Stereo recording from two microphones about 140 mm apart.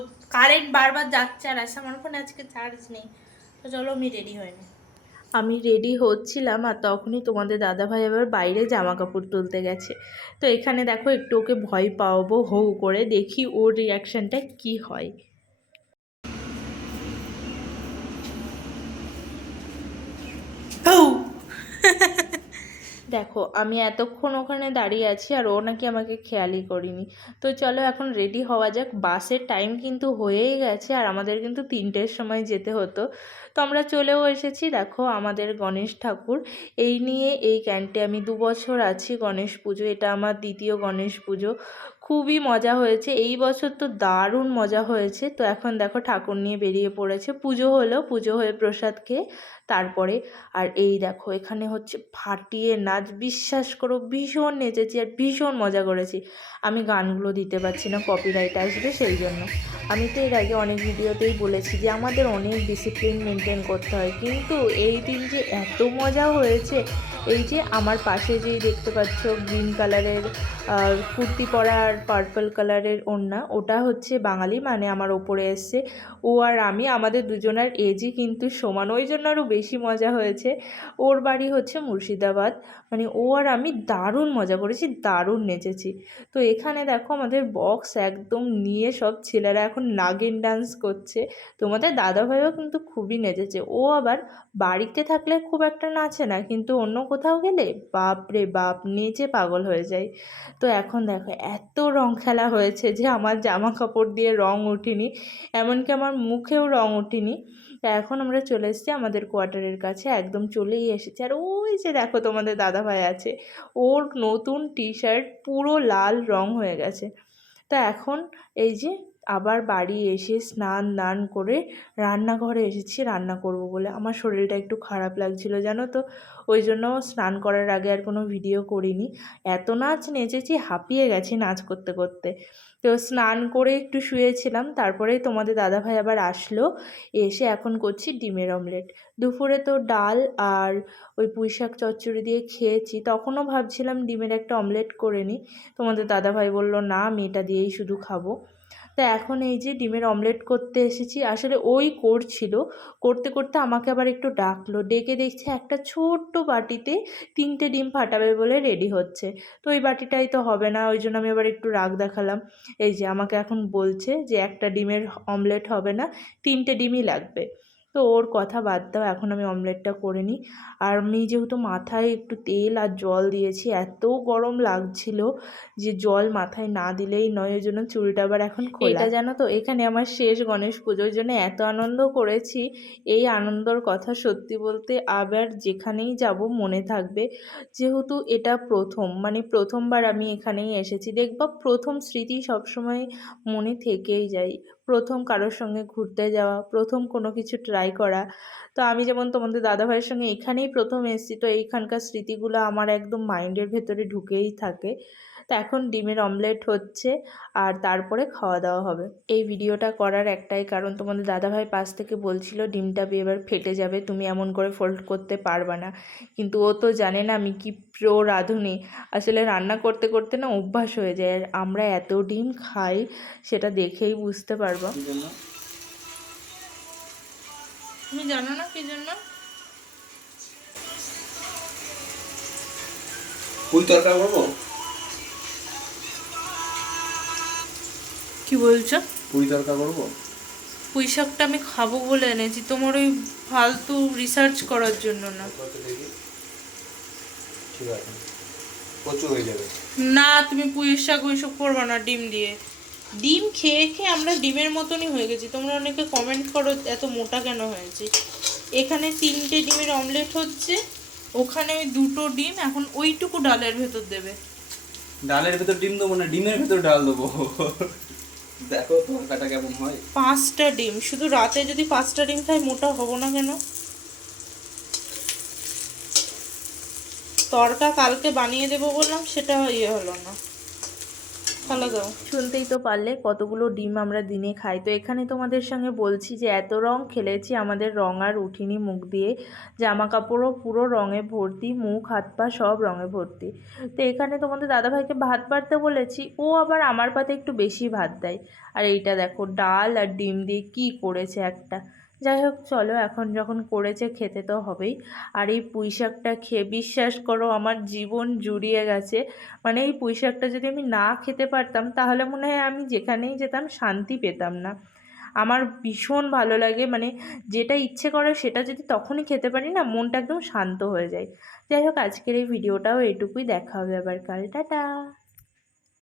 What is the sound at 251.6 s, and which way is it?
A woman's voice, 10° left (ahead or behind).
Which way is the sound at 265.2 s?
30° left (ahead or behind).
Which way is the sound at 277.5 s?
5° left (ahead or behind).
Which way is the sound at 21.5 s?
10° left (ahead or behind).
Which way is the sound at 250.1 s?
10° right (ahead or behind).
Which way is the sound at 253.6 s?
5° right (ahead or behind).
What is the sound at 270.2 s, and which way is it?
A woman's voice, centre (ahead or behind).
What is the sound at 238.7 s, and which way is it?
A woman's voice, 5° right (ahead or behind).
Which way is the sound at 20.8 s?
5° right (ahead or behind).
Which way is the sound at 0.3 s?
15° left (ahead or behind).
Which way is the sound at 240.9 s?
Centre (ahead or behind).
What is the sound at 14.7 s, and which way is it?
A woman's voice, 20° left (ahead or behind).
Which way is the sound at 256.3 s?
Centre (ahead or behind).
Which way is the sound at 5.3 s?
30° left (ahead or behind).